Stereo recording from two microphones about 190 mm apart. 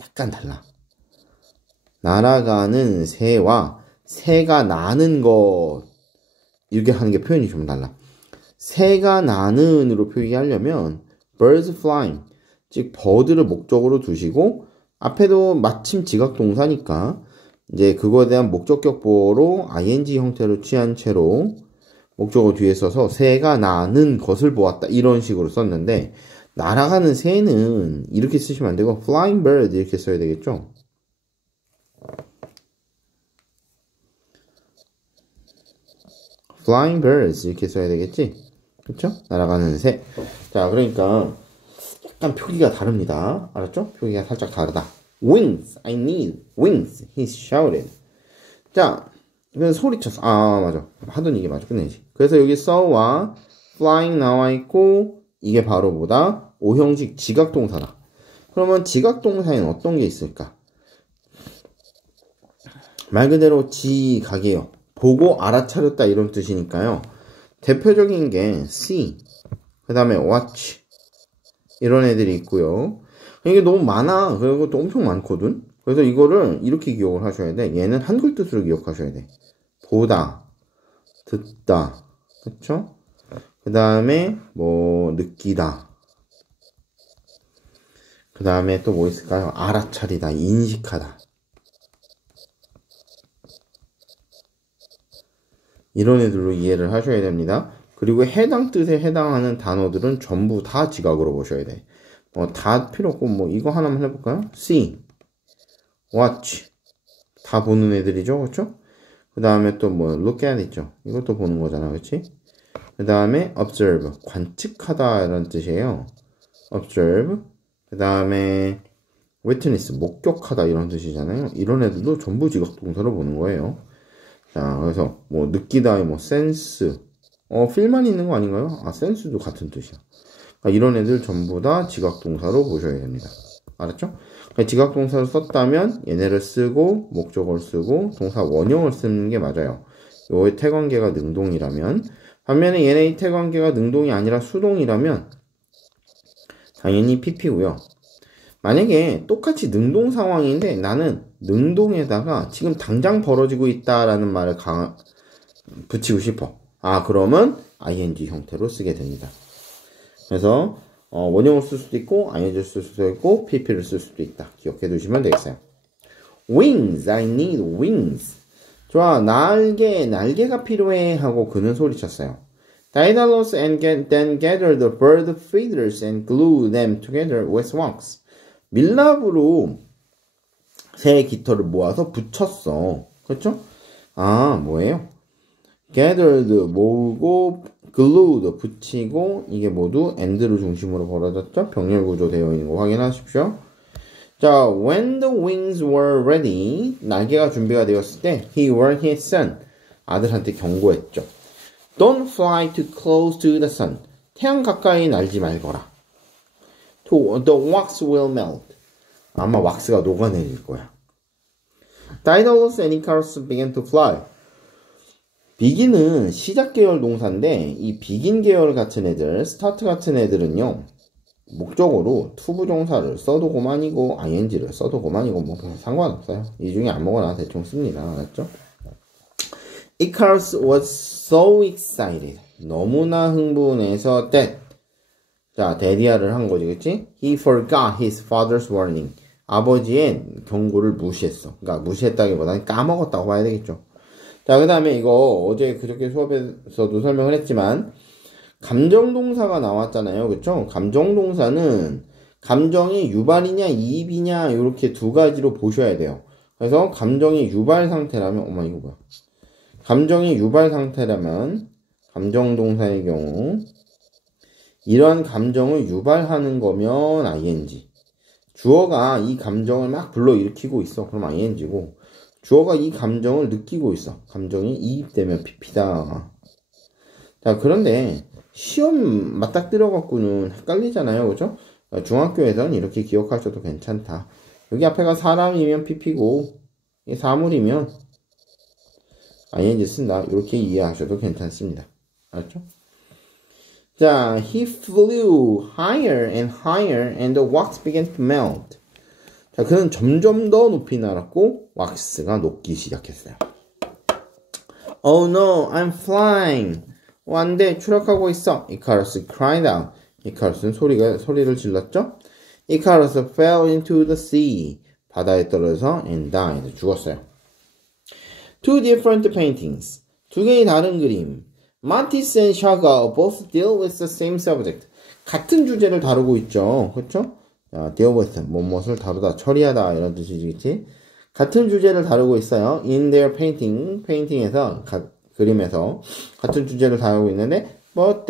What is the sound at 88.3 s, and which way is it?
Speech, 15° right (ahead or behind).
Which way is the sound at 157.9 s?
25° right (ahead or behind).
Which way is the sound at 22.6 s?
15° right (ahead or behind).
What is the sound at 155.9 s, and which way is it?
Speech, 15° right (ahead or behind).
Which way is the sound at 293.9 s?
25° right (ahead or behind).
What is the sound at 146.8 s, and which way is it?
Speech, 20° right (ahead or behind).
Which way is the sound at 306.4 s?
Centre (ahead or behind).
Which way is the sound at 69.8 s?
10° right (ahead or behind).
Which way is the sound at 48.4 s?
15° right (ahead or behind).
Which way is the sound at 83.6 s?
15° right (ahead or behind).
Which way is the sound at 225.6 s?
25° right (ahead or behind).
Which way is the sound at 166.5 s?
20° right (ahead or behind).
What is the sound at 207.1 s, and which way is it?
Speech, 20° right (ahead or behind).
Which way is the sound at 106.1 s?
15° right (ahead or behind).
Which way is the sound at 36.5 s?
15° right (ahead or behind).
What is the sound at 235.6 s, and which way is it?
Speech, 25° right (ahead or behind).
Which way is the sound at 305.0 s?
20° right (ahead or behind).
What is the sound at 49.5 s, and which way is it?
Speech, 20° right (ahead or behind).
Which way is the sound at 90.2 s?
20° right (ahead or behind).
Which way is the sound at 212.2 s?
15° right (ahead or behind).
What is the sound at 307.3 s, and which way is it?
Speech, 20° right (ahead or behind).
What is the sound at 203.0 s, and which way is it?
Speech, 25° right (ahead or behind).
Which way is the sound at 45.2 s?
25° right (ahead or behind).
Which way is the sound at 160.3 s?
25° right (ahead or behind).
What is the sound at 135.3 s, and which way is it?
Speech, 15° right (ahead or behind).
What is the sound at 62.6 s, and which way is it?
Speech, 15° right (ahead or behind).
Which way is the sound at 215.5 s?
25° right (ahead or behind).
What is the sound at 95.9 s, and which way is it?
Speech, 15° right (ahead or behind).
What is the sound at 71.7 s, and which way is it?
Speech, centre (ahead or behind).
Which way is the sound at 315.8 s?
20° right (ahead or behind).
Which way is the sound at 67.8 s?
10° right (ahead or behind).